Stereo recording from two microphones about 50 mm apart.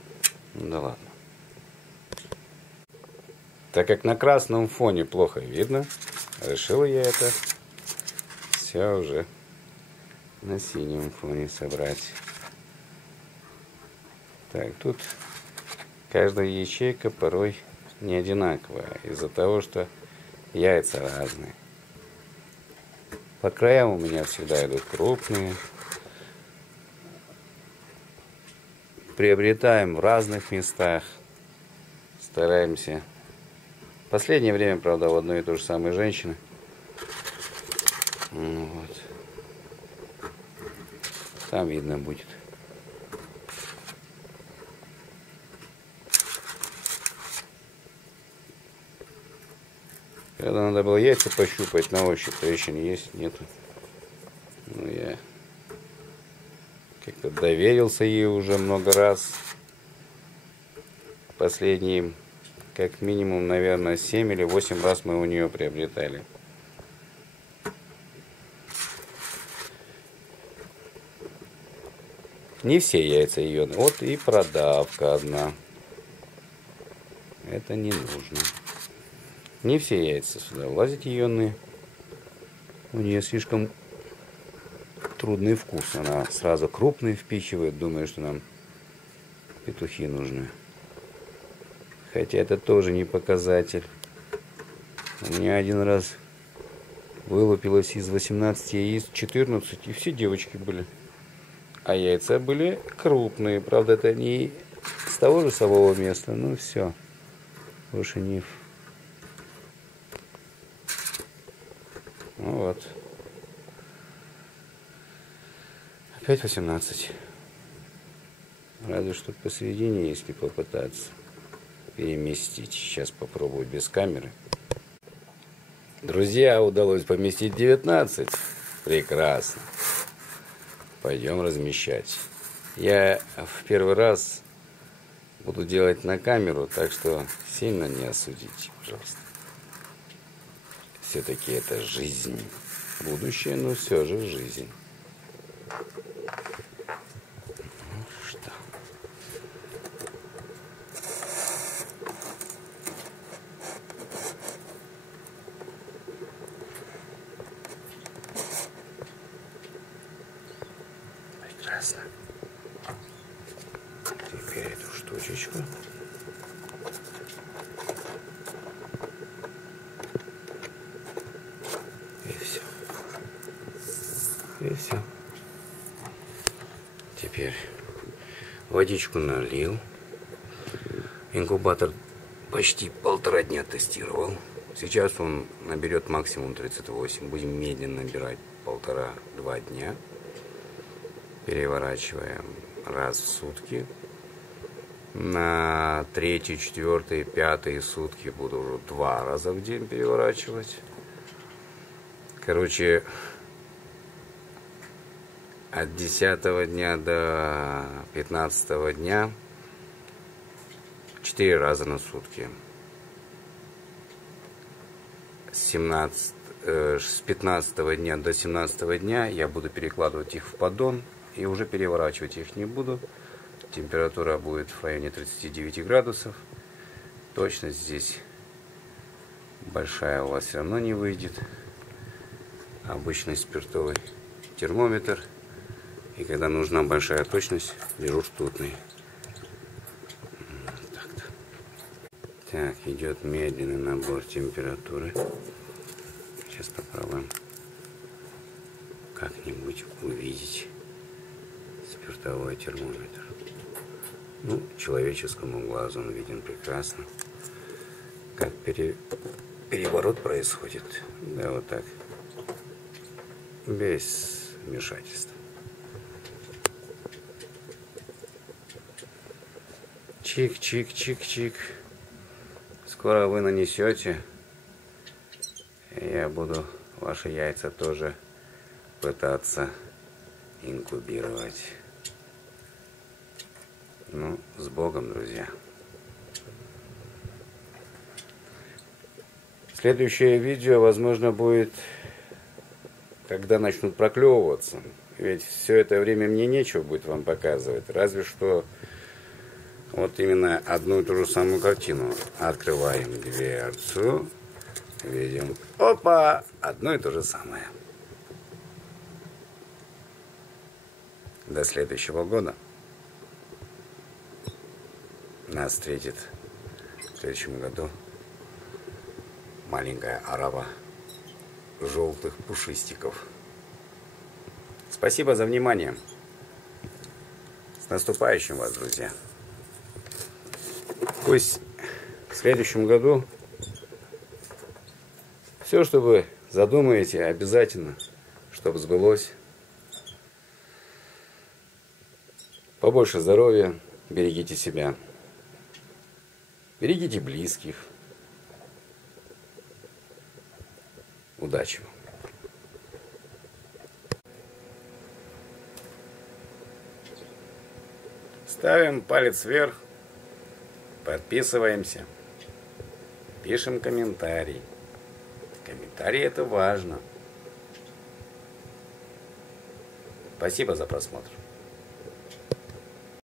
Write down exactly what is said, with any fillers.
Да ладно. Так как на красном фоне плохо видно, решил я это все уже на синем фоне собрать. Так, тут каждая ячейка порой не одинаковая, из-за того, что яйца разные. По краям у меня всегда идут крупные. Приобретаем в разных местах. Стараемся. В последнее время, правда, у одной и той же самой женщины. Ну, вот. Там видно будет. Когда надо было яйца пощупать на ощупь, трещин есть, нету. Ну, я как-то доверился ей уже много раз. Последние, как минимум, наверное, семь или восемь раз мы у нее приобретали. Не все яйца ее. Вот и продавка одна. Это не нужно. Не все яйца сюда влазят ионные. У нее слишком трудный вкус. Она сразу крупные впихивает, думая, что нам петухи нужны. Хотя это тоже не показатель. У меня один раз вылупилось из восемнадцати яиц четырнадцать, и все девочки были. А яйца были крупные. Правда, это не с того же сового места. Ну все. Больше не... Ну вот. Опять восемнадцать. Разве что посередине, если попытаться переместить. Сейчас попробую без камеры. Друзья, удалось поместить девятнадцать. Прекрасно. Пойдем размещать. Я в первый раз буду делать на камеру, так что сильно не осудите, пожалуйста. Все-таки это жизнь. Будущее, но все же жизнь. Ну что? Прекрасно. Теперь эту штучечку. И все. Теперь водичку налил. Инкубатор почти полтора дня тестировал. Сейчас он наберет максимум тридцать восемь. Будем медленно набирать полтора-два дня. Переворачиваем раз в сутки. На третий, четвертый, пятые сутки буду уже два раза в день переворачивать. Короче... от десятого дня до пятнадцатого дня четыре раза на сутки. семнадцать, э, с пятнадцатого дня до семнадцатого дня я буду перекладывать их в поддон и уже переворачивать их не буду. Температура будет в районе тридцати девяти градусов. Точность здесь большая у вас все равно не выйдет. Обычный спиртовый термометр. И когда нужна большая точность, беру ртутный. Так, так, идет медленный набор температуры. Сейчас попробуем как-нибудь увидеть спиртовой термометр. Ну, человеческому глазу он виден прекрасно. Как пере... переворот происходит. Да, вот так. Без вмешательства. Чик-чик-чик-чик. Скоро вы нанесете. Я буду ваши яйца тоже пытаться инкубировать. Ну, с Богом, друзья. Следующее видео, возможно, будет, когда начнут проклевываться. Ведь все это время мне нечего будет вам показывать. Разве что вот именно одну и ту же самую картину. Открываем дверцу. Видим. Опа! Одно и то же самое. До следующего года. Нас встретит в следующем году маленькая орава желтых пушистиков. Спасибо за внимание. С наступающим вас, друзья. Пусть в следующем году все, что вы задумаете, обязательно, чтобы сбылось. Побольше здоровья, берегите себя, берегите близких. Удачи вам! Ставим палец вверх, подписываемся, пишем комментарий. Комментарий — это важно. Спасибо за просмотр.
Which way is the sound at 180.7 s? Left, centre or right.
Right.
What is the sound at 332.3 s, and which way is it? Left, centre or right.
Speech, centre.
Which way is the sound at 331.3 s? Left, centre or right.
Centre.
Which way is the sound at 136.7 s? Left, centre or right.
Right.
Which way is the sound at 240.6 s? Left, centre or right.
Right.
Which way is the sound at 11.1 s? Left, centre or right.
Right.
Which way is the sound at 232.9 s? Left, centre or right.
Right.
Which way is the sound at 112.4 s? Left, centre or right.
Centre.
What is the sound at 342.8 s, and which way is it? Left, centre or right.
Speech, right.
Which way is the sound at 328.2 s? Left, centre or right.
Right.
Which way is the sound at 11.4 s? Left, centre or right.
Right.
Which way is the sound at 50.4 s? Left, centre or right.
Right.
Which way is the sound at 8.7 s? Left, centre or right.
Right.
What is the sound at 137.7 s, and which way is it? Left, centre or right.
Speech, right.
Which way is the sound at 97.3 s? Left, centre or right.
Centre.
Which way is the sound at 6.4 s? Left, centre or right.
Right.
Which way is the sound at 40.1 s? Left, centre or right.
Right.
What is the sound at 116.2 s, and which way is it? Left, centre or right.
Speech, right.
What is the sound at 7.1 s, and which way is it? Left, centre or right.
Speech, right.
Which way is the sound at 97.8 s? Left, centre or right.
Right.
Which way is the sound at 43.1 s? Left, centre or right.
Right.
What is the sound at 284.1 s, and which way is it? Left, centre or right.
Speech, right.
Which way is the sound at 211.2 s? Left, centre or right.
Right.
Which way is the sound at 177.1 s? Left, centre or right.
Right.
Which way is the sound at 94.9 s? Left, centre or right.
Right.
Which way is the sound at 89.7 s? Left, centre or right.
Centre.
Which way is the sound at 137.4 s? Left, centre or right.
Right.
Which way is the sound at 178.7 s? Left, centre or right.
Right.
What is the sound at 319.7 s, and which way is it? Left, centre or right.
Speech, right.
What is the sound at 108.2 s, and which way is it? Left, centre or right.
Speech, centre.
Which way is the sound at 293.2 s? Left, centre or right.
Right.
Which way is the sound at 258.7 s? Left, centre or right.
Right.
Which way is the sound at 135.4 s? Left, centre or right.
Right.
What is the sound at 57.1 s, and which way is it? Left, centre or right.
Speech, right.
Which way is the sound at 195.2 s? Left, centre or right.
Right.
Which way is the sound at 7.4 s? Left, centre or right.
Right.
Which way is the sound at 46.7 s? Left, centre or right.
Right.